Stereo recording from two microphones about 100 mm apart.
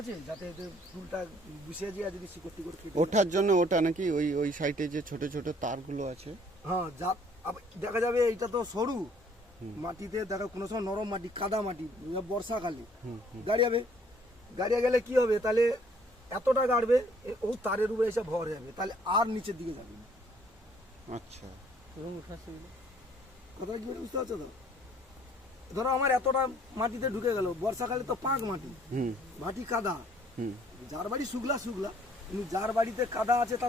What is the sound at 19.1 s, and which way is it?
Speech, 50° right (ahead or behind).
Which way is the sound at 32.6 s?
30° right (ahead or behind).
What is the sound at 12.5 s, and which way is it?
Speech, 55° right (ahead or behind).